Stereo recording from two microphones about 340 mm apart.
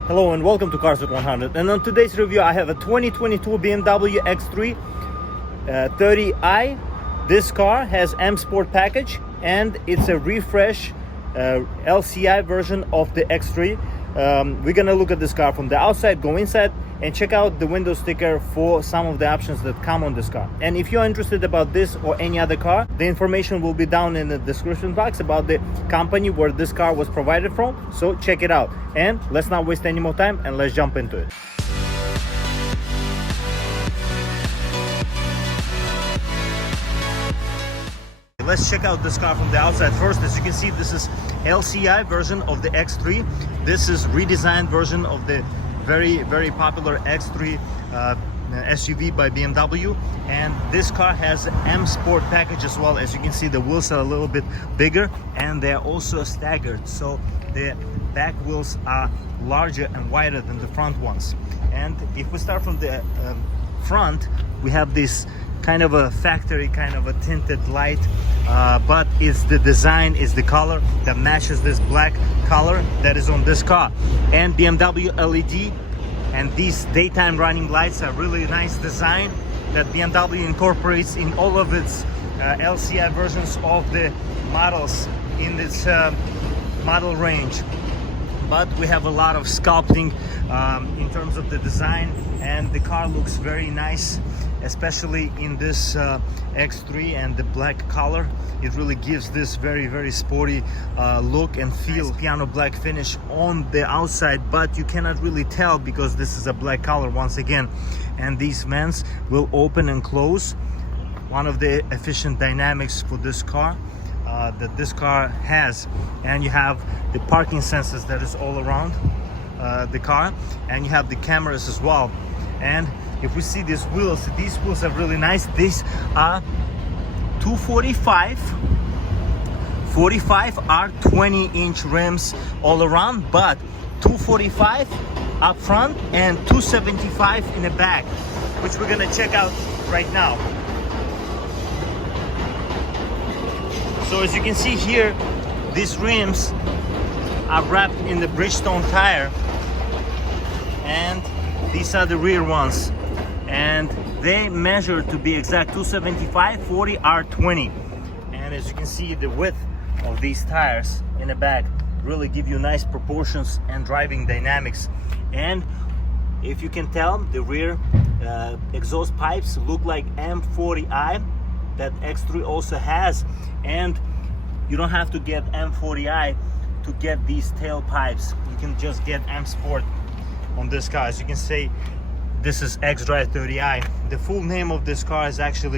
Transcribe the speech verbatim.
Hello and welcome to Cars with one hundred, and on today's review I have a twenty twenty-two B M W X three uh, thirty i. This car has M Sport package and it's a refresh uh, L C I version of the X three. Um, we're gonna look at this car from the outside, go inside and check out the window sticker for some of the options that come on this car. And if you're interested about this or any other car, the information will be down in the description box about the company where this car was provided from, so check it out. And let's not waste any more time and let's jump into it. Let's check out this car from the outside first. As you can see, this is L C I version of the X three. This is redesigned version of the very very popular X three uh, S U V by B M W, and this car has M Sport package as well. As you can see, the wheels are a little bit bigger and they're also staggered, so the back wheels are larger and wider than the front ones. And if we start from the um, front, we have this kind of a factory kind of a tinted light, uh, but it's the design, is the color that matches this black color that is on this car. And B M W L E D and these daytime running lights are really nice design that B M W incorporates in all of its uh, L C I versions of the models in its uh, model range. But we have a lot of sculpting um, in terms of the design, and the car looks very nice, especially in this uh, X three and the black color. It really gives this very very sporty uh, look and feel. Nice piano black finish on the outside, but you cannot really tell because this is a black color once again. And these vents will open and close, one of the efficient dynamics for this car uh, that this car has. And you have the parking sensors that is all around uh, the car, and you have the cameras as well. And if we see these wheels, these wheels are really nice. These are two forty-five forty-five are twenty inch rims all around, but two forty-five up front and two seventy-five in the back, which we're gonna check out right now. So as you can see here, these rims are wrapped in the Bridgestone tire, and these are the rear ones, and they measure to be exact two seventy-five forty R twenty. And as you can see, the width of these tires in the back really give you nice proportions and driving dynamics. And if you can tell, the rear uh, exhaust pipes look like M forty i that X three also has, and you don't have to get M forty i to get these tail pipes. You can just get M Sport on this car. As you can see, this is X-Drive thirty i. The full name of this car is actually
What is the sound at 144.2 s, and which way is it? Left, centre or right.
Speech, centre.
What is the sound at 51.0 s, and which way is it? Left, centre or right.
Speech, left.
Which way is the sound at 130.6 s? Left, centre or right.
Centre.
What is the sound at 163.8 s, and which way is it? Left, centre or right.
Speech, centre.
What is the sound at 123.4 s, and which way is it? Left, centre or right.
Speech, centre.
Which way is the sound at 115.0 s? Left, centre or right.
Centre.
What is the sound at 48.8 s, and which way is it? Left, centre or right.
Speech, centre.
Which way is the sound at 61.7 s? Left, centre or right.
Centre.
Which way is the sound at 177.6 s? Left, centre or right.
Centre.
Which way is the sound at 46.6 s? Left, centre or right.
Centre.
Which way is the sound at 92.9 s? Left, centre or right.
Centre.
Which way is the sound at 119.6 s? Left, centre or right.
Centre.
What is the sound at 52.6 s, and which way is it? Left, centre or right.
Speech, centre.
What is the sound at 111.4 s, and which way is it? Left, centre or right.
Speech, centre.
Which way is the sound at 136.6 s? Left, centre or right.
Centre.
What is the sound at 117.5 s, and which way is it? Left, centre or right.
Speech, centre.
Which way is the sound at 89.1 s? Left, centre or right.
Centre.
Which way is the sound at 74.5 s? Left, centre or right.
Centre.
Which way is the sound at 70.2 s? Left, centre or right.
Centre.